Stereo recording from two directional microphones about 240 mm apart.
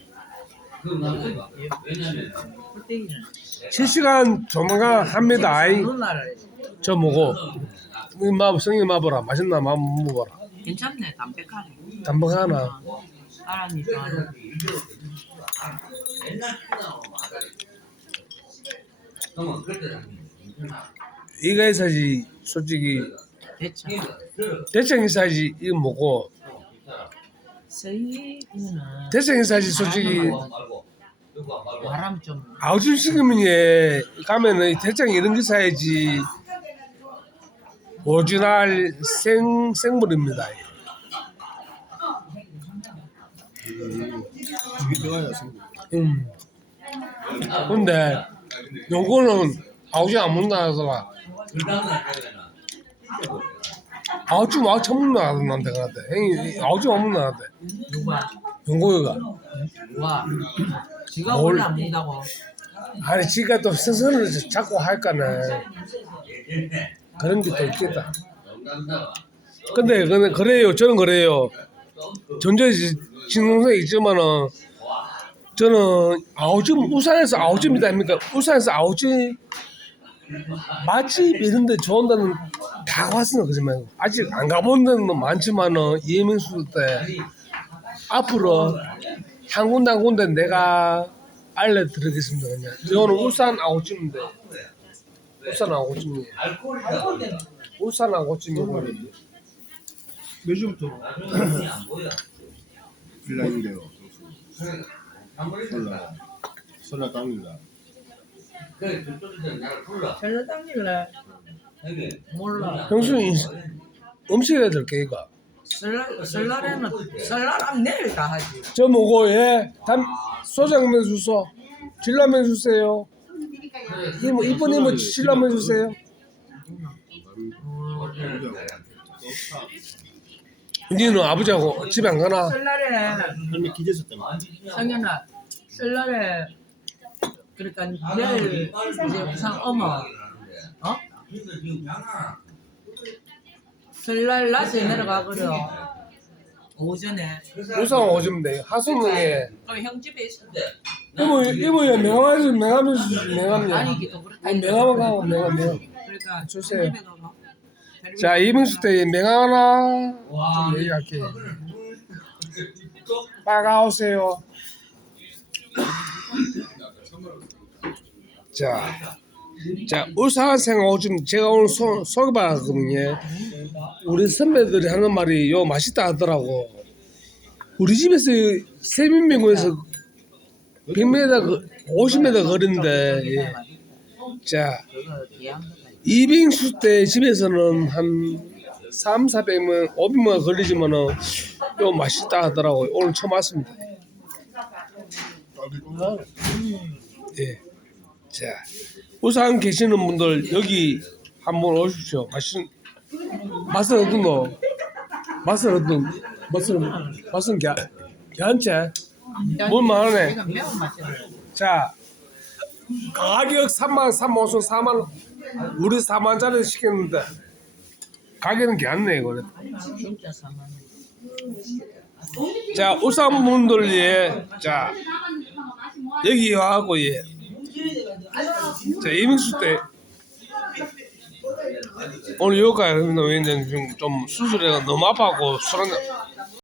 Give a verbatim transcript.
실시간 조만간 합니다. 저 뭐고? 마 성이 마보라. 맛있나? 마 먹어라. 괜찮네. 담백하네. 담백하나? 사람이 좋아하는. 이거 있어야지 솔직히 대창 대창 있어야지 이거 먹고 대창 있어야지 솔직히 바람 좀 아우집 시금에 가면은 대창 이런 게 사야지 오리지널 생 생물입니다. 음, 이게 좋아요, 생물. 음. 근데 요거는 아우지 안 먹는다 하더라. 아우지 막 처음 먹는다 하던데 그랬대. 아우지 안 먹는다 하대. 누가? 용고이가. 와. 지가 원래 안 먹는다고. 아니 지가 또 선선을 자꾸 할까네. 그런 게 또 있겠다. 근데 근데 그래요. 저는 그래요. 전주에 진동성이 있지만은 저는 아우지 우산에서 아우지입니다 아닙니까? 우산에서 아우지 맛집 이런 데 좋은 데는 다 갔으나 그지만 아직 안 가본 데는 많지만은 예민수 때 앞으로 한 군데 한 군데 내가 알려드리겠습니다. 그냥 저는 울산 아우지인데 울산 아우지입니다. 울산 아우지입니다. 몇시부터? 빌라인데요. 설날 설날 당일날 설날 당일날 몰라. 형수님 음식 해야 될 게가 설날 설날에는 설날은 내일 다 하지. 저 뭐고 예 담 소장면 주소 진라면 주세요. 이모 이쁜 이모 진라면 주세요. 니는 아버지하고 집에 안 가나? 설날에 할머니 기재서 때문에 성현아 설날에 그러니까 내일 이제 부산 어머 어? 설날 낮에 내려가거든 오전에 부산 오시면 돼 하수능에 그럼 형 집에 있어 이모 이모야 명함 명함 명함이야 아니 명함 가고 명함 명함 그러니까 주세요. 자 이병수 때 명함 하나 좀 얘기할게. 빠가오세요. 자, 자 울산 생오줌 제가 오늘 소, 소개받았거든요. 우리 선배들이 하는 말이 요 맛있다 하더라고. 우리 집에서 세민병원에서 백 미터 오십 미터 거리인데 예. 자 이빙수 때 집에서는 한 삼, 사백 명, 오백 명 걸리지만은 요 맛있다 하더라고요. 오늘 처음 왔습니다. 예. 자, 울산 계시는 분들 여기 한번 오십시오. 맛있는 맛은 어떤노? 맛은 어떤? 맛은 맛은 개 괜찮? 뭘 말하네? 자, 가격 삼만, 삼만 오천, 사만 원. 우리 사만짜리 시켰는데 가격은 괜찮네 이거. 진짜 사만 원. 자 울산 분들 예, 자 여기 와갖고 예, 자 이민수 때 오늘 여기까지 했는데 왜냐면 좀 수술해가 너무 아파갖고 술 한잔.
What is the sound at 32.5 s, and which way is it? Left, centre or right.
A man's voice, centre.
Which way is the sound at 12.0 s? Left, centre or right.
Centre.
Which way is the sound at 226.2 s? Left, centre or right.
Centre.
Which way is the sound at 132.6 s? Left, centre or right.
Centre.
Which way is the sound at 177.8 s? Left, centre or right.
Centre.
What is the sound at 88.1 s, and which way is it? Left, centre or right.
Speech, centre.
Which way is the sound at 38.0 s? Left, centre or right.
Centre.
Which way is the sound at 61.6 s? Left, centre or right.
Centre.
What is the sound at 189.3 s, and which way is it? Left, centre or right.
Speech, centre.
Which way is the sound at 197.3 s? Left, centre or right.
Centre.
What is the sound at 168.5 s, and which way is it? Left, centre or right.
Speech, centre.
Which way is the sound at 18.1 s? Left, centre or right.
Left.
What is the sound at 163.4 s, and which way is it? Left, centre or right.
Speech, centre.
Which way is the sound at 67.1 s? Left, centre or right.
Centre.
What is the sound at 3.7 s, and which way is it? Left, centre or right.
Speech, centre.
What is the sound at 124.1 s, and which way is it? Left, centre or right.
A man's voice, centre.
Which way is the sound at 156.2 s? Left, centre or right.
Left.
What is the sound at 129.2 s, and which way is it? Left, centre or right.
Music, centre.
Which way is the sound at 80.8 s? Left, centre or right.
Centre.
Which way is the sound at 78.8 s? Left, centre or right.
Centre.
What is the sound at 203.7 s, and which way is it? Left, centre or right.
Speech, centre.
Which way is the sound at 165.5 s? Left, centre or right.
Left.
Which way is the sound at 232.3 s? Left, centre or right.
Centre.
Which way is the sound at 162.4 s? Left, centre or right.
Centre.